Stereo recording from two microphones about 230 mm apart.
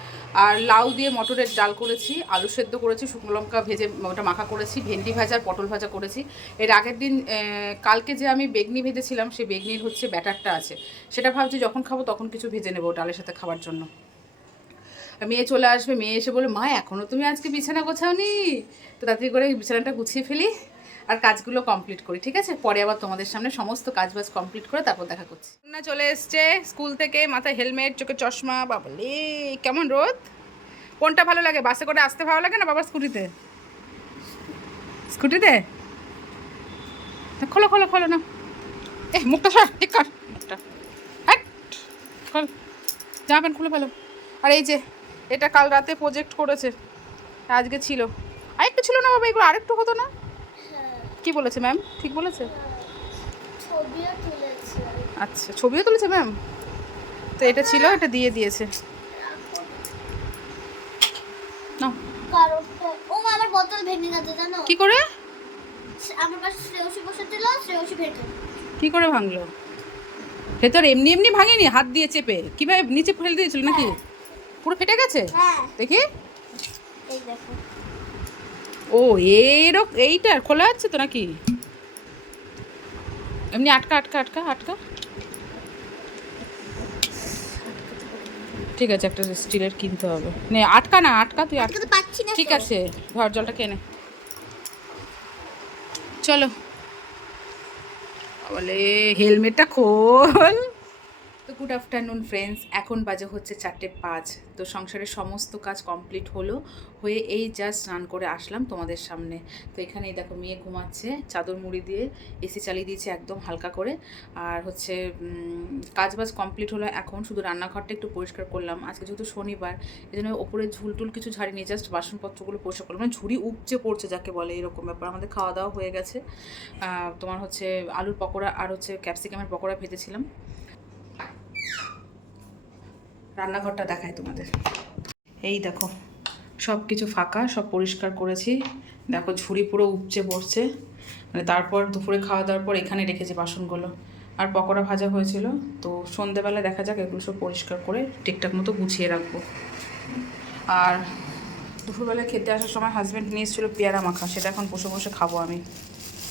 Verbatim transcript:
আর লাউ দিয়ে মটরের ডাল করেছি, আলু সেদ্ধ করেছি, শুকনো লঙ্কা ভেজে ওটা মাখা করেছি, ভেন্ডি ভাজা আর পটল ভাজা করেছি। এর আগের দিন কালকে যে আমি বেগনি ভেজেছিলাম সেই বেগনির হচ্ছে ব্যাটারটা আছে, সেটা ভাবছি যখন খাবো তখন কিছু ভেজে নেবো ডালের সাথে খাবার জন্য। মেয়ে চলে আসবে, মেয়ে এসে বলে মা এখনও তুমি আজকে বিছানা গোছাওনি, তো তাড়াতাড়ি করে বিছানাটা গুছিয়ে ফেলি আর কাজগুলো কমপ্লিট করি, ঠিক আছে? পরে আবার তোমাদের সামনে সমস্ত কাজবাজ কমপ্লিট করে তারপর দেখা করছি। না চলে এসছে স্কুল থেকে, মাথায় হেলমেট, চোখে চশমা, বাবলে কেমন রোদ। কোনটা ভালো লাগে, বাসে করে আসতে ভালো লাগে না বাবার স্কুটিতে? স্কুটিতে খোলো খোলো খোলো না, এ মুখটা সর, ঠিক কর মুখটা, হ্যাঁ খোল, জামা প্যান্ট খুলে ফেলো। আর এই যে এটা কাল রাতে প্রজেক্ট করেছে, আজকে ছিল, আরেকটু ছিল না বাবা, এগুলো আরেকটু হতো না? কি বলেছে ম্যাম, ঠিক বলেছে? ছবিও তুলেছে। আচ্ছা ছবিও তুলেছে ম্যাম, তো এটা ছিল, এটা দিয়ে দিয়েছে। না ও আমার বোতল ভেঙে গেছে জানো? কি করে? আমার পাশে শ্রেয়সী বসেছিল, শ্রেয়সী ভেঙে। কি করে ভাঙলো? ভেতর এমনি এমনি ভাঙেনি, হাত দিয়ে চেপে কিভাবে নিচে ফেলে দিয়েছিল নাকি? পুরো ফেটে গেছে? হ্যাঁ দেখি, এই দেখো। ও এরক এইটা খোলা আছে তো নাকি? এমনি আটকা আটকা আটকা আটকা ঠিক আছে, একটা স্টিলের কিনতে হবে। নে আটকা না, আটকা তুই আটকা পাচ্ছি না। ঠিক আছে ঘর জলটা কেনে চলো। বলে হেলমেটটা খোল। তো গুড আফটারনুন ফ্রেন্ডস, এখন বাজে হচ্ছে চারটে পাঁচ। তো সংসারের সমস্ত কাজ কমপ্লিট হলো, হয়ে এই জাস্ট স্নান করে আসলাম তোমাদের সামনে। তো এখানেই দেখো মেয়ে ঘুমাচ্ছে, চাদর মুড়ি দিয়ে এসি চালিয়ে দিয়েছে একদম হালকা করে। আর হচ্ছে কাজবাজ কমপ্লিট হলো, এখন শুধু রান্নাঘরটা একটু পরিষ্কার করলাম। আজকে যেহেতু শনিবার, এই জন্য ওপরে ঝুলটুল কিছু ঝাড়িনি, জাস্ট বাসনপত্রগুলো পরিষ্কার করলাম। মানে ঝুড়ি উপচে পড়ছে যাকে বলে, এরকম ব্যাপার। আমাদের খাওয়া দাওয়া হয়ে গেছে, তোমার হচ্ছে আলুর পকোড়া আর হচ্ছে ক্যাপসিকামের পকোড়া ভেজেছিলাম। রান্নাঘরটা দেখাই তোমাদের, এই দেখো সব কিছু ফাঁকা, সব পরিষ্কার করেছি। দেখো ঝুড়ি পুরো উপচে পড়ছে, মানে তারপর দুপুরে খাওয়া দাওয়ার পর এখানে রেখেছি বাসনগুলো। আর পকোড়া ভাজা হয়েছিল, তো সন্ধ্যেবেলা দেখা যাক এগুলো সব পরিষ্কার করে ঠিকঠাক মতো গুছিয়ে রাখবো। আর দুপুরবেলা খেতে আসার সময় হাজব্যান্ড নিয়ে এসেছিলো পেয়ারা মাখা, সেটা এখন বসে বসে খাবো আমি।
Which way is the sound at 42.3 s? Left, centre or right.
Centre.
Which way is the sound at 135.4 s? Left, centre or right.
Centre.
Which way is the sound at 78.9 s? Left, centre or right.
Centre.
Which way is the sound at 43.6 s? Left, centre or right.
Centre.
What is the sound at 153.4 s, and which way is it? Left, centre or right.
Speech, centre.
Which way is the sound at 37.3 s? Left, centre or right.
Centre.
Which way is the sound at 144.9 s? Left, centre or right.
Centre.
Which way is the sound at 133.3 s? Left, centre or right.
Centre.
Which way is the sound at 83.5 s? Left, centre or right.
Centre.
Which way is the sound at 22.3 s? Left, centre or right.
Centre.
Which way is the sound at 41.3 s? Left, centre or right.
Centre.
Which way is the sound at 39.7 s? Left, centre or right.
Centre.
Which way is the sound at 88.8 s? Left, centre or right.
Centre.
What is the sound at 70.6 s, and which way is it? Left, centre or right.
A woman's voice, centre.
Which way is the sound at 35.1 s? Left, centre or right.
Centre.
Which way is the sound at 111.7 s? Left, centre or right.
Centre.